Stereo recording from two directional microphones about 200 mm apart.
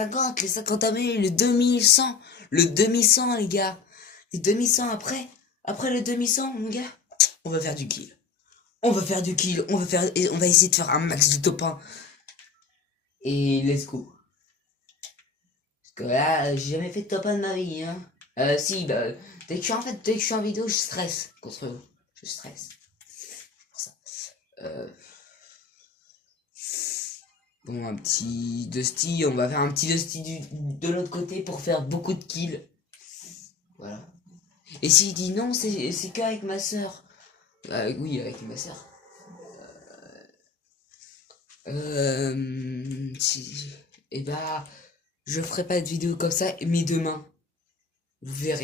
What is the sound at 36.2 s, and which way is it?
Speech, 40° left (ahead or behind).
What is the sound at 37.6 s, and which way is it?
Mantra, 60° left (ahead or behind).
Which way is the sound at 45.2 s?
40° left (ahead or behind).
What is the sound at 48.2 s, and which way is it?
Speech, 45° left (ahead or behind).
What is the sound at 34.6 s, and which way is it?
Mantra, 60° left (ahead or behind).